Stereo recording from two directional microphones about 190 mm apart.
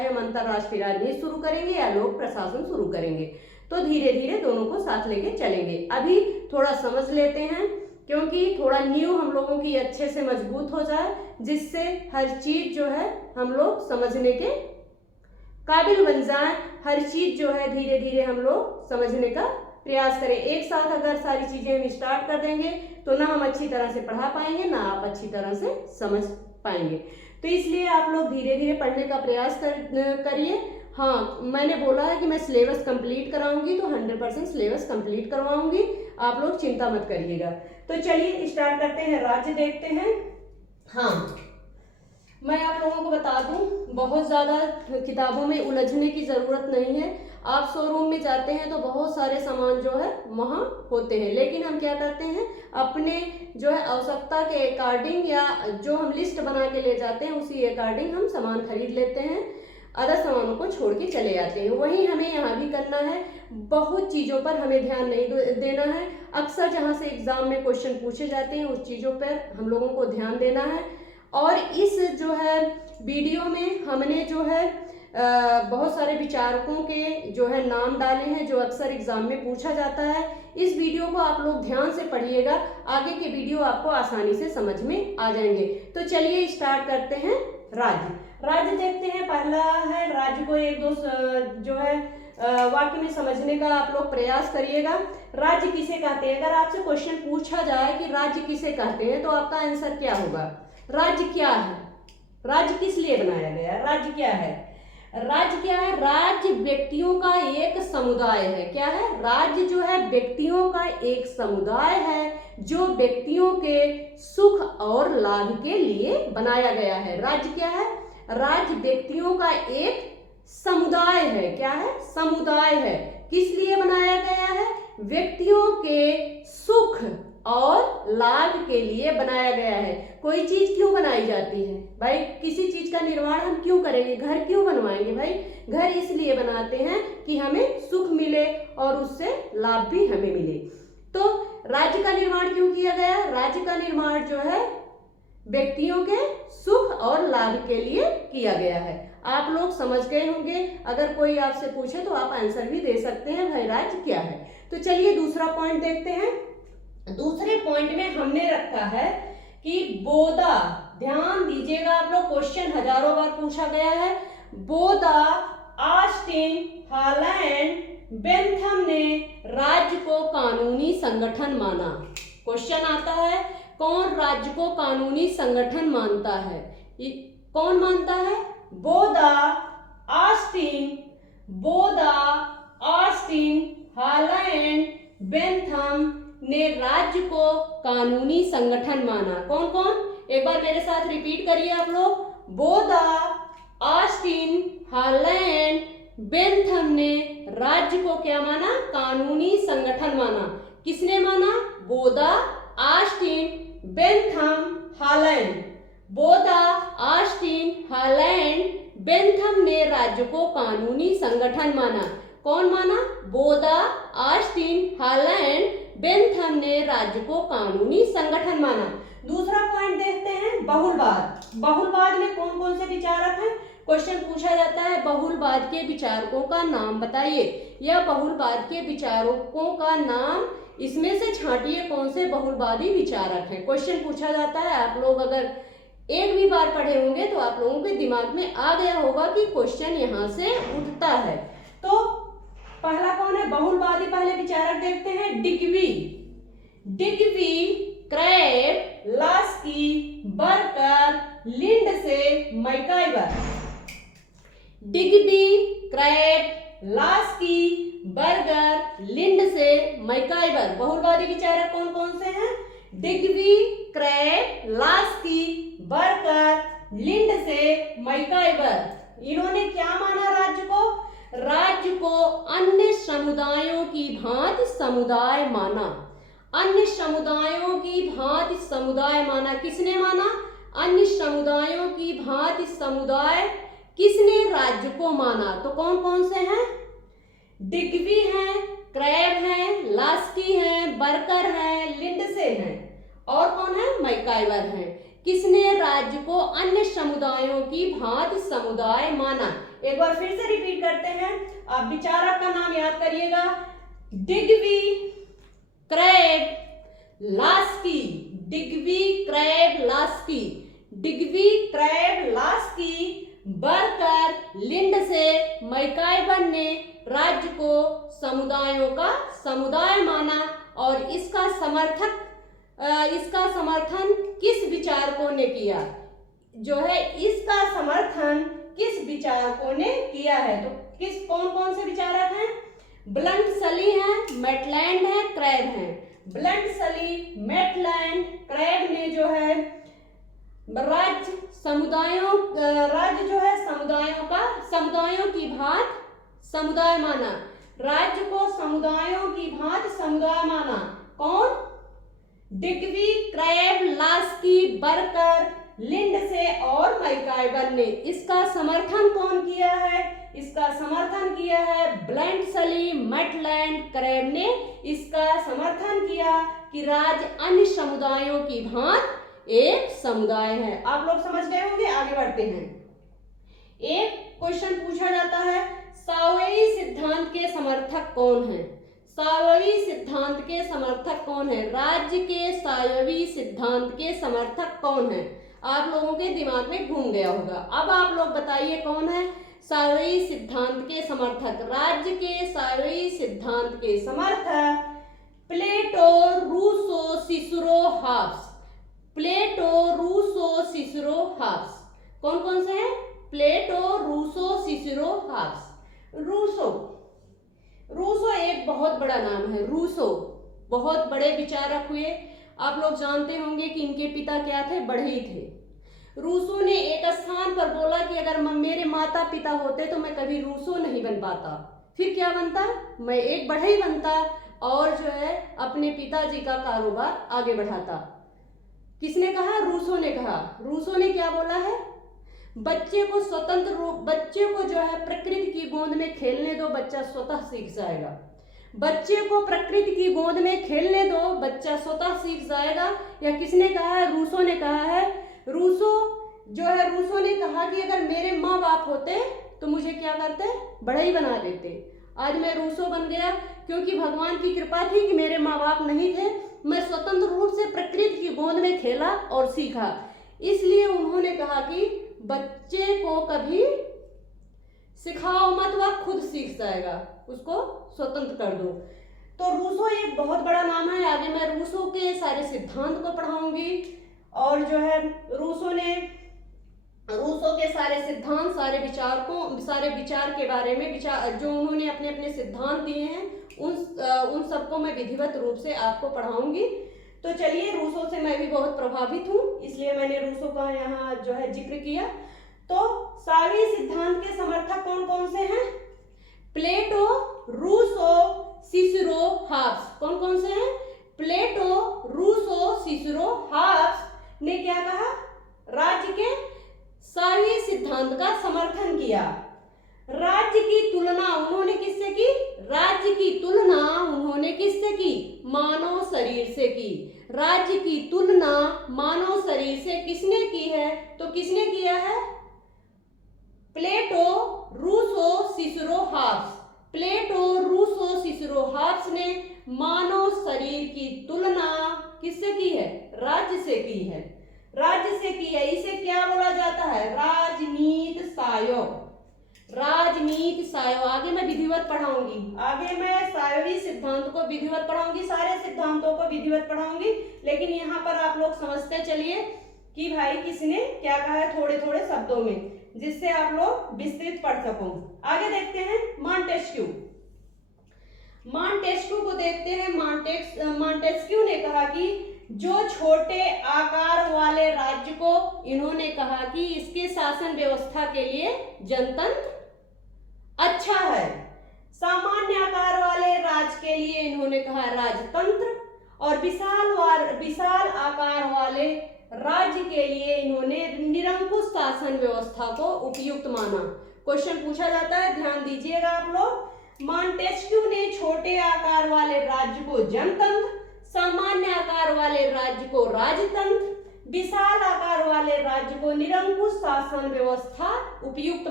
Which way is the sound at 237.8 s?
20° left (ahead or behind).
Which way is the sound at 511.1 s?
35° left (ahead or behind).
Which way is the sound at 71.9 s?
15° left (ahead or behind).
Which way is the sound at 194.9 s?
25° left (ahead or behind).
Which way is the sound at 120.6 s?
15° left (ahead or behind).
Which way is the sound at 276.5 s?
25° left (ahead or behind).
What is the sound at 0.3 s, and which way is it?
A woman's voice, 15° left (ahead or behind).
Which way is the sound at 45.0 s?
15° left (ahead or behind).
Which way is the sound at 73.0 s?
20° left (ahead or behind).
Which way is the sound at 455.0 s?
10° left (ahead or behind).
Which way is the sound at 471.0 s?
25° left (ahead or behind).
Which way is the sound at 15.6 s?
15° left (ahead or behind).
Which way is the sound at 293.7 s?
30° left (ahead or behind).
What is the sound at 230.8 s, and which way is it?
A woman's voice, 20° left (ahead or behind).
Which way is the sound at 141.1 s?
15° left (ahead or behind).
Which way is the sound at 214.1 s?
25° left (ahead or behind).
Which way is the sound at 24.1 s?
15° left (ahead or behind).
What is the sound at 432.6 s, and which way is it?
A woman's voice, 20° left (ahead or behind).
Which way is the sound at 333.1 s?
30° left (ahead or behind).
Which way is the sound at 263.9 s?
15° left (ahead or behind).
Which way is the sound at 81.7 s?
15° left (ahead or behind).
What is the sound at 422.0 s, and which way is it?
A woman's voice, 20° left (ahead or behind).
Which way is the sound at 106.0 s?
25° left (ahead or behind).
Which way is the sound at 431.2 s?
15° left (ahead or behind).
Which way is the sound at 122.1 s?
15° left (ahead or behind).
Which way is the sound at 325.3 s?
25° left (ahead or behind).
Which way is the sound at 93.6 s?
15° left (ahead or behind).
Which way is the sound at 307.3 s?
30° left (ahead or behind).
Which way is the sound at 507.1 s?
25° left (ahead or behind).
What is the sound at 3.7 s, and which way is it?
A woman's voice, 15° left (ahead or behind).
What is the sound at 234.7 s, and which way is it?
A woman's voice, 20° left (ahead or behind).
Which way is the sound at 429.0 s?
20° left (ahead or behind).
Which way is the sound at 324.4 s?
20° left (ahead or behind).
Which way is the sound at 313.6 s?
35° left (ahead or behind).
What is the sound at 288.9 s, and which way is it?
A woman's voice, 30° left (ahead or behind).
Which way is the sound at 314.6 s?
25° left (ahead or behind).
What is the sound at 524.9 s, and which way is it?
A woman's voice, 30° left (ahead or behind).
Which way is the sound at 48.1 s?
20° left (ahead or behind).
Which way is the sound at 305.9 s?
25° left (ahead or behind).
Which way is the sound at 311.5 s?
25° left (ahead or behind).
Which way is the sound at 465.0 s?
20° left (ahead or behind).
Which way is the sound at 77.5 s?
15° left (ahead or behind).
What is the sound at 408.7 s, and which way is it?
A woman's voice, 30° left (ahead or behind).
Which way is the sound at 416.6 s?
30° left (ahead or behind).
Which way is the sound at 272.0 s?
25° left (ahead or behind).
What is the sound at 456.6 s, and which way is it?
A woman's voice, 20° left (ahead or behind).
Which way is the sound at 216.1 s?
25° left (ahead or behind).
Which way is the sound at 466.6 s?
25° left (ahead or behind).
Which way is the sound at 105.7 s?
30° left (ahead or behind).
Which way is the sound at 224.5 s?
25° left (ahead or behind).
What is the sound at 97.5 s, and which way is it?
A woman's voice, 20° left (ahead or behind).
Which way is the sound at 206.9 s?
30° left (ahead or behind).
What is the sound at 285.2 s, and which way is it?
A woman's voice, 20° left (ahead or behind).